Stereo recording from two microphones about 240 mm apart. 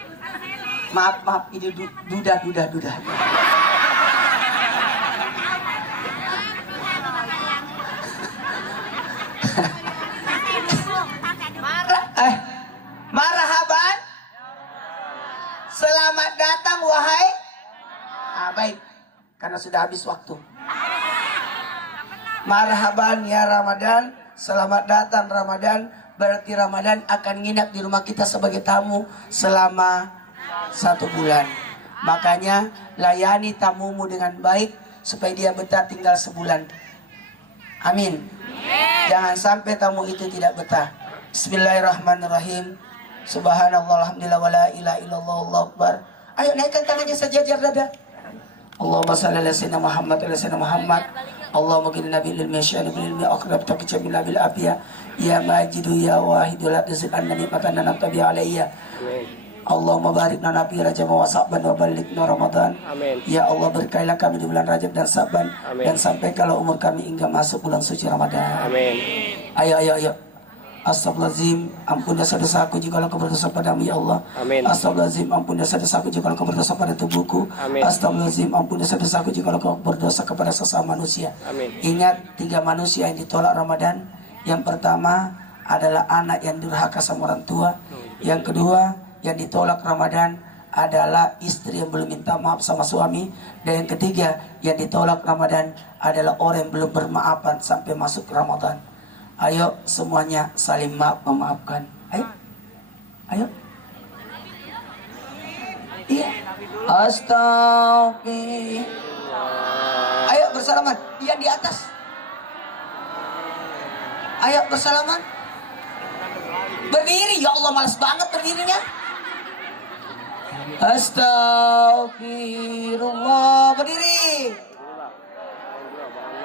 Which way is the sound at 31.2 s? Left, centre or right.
Centre.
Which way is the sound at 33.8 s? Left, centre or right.
Centre.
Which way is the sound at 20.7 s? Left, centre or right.
Centre.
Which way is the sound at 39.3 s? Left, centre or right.
Centre.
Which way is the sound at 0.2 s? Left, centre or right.
Centre.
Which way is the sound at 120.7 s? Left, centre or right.
Centre.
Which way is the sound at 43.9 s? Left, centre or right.
Centre.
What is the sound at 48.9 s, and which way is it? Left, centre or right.
A woman's voice, centre.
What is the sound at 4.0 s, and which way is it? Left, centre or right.
Snicker, centre.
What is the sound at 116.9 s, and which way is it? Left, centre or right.
Speech, centre.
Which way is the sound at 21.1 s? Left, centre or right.
Centre.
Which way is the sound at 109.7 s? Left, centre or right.
Centre.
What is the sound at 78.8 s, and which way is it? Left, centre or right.
Speech, centre.